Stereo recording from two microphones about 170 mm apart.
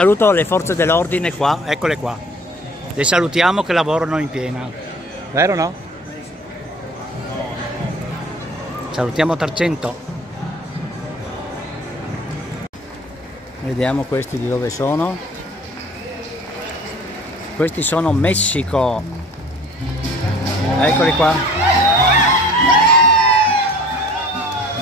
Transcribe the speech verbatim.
Saluto le forze dell'ordine qua, eccole qua. Le salutiamo che lavorano in piena. Vero o no? Salutiamo Tarcento. Vediamo questi di dove sono. Questi sono Messico. Eccoli qua.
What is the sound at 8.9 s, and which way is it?
Speech, 5° right (ahead or behind).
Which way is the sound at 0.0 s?
15° left (ahead or behind).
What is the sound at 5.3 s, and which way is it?
Speech, 20° right (ahead or behind).